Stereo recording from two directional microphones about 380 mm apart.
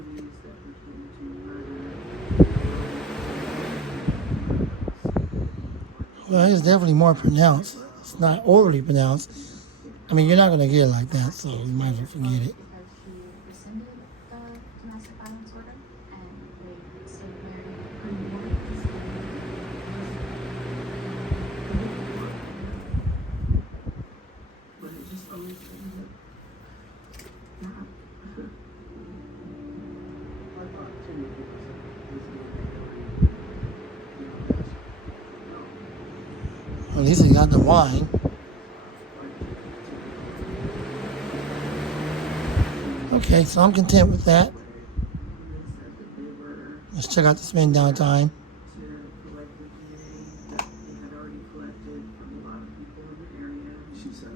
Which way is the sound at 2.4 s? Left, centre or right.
Centre.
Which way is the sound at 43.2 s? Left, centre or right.
Centre.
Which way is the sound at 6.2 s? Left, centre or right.
Centre.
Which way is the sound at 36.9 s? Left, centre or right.
Centre.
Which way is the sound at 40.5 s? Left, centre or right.
Centre.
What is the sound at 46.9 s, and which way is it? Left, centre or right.
A woman's voice, centre.